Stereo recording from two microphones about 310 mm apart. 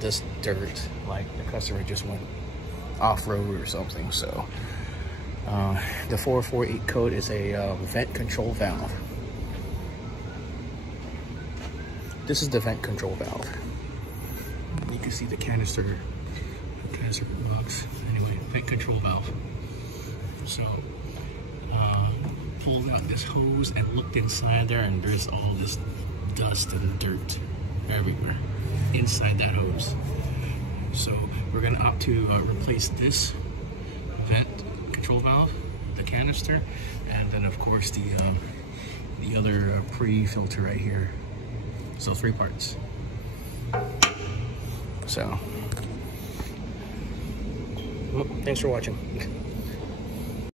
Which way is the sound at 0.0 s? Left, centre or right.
Centre.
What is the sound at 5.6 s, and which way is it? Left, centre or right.
Speech, centre.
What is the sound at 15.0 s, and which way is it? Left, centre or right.
Speech, right.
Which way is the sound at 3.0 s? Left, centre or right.
Centre.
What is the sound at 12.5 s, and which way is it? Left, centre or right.
Speech, centre.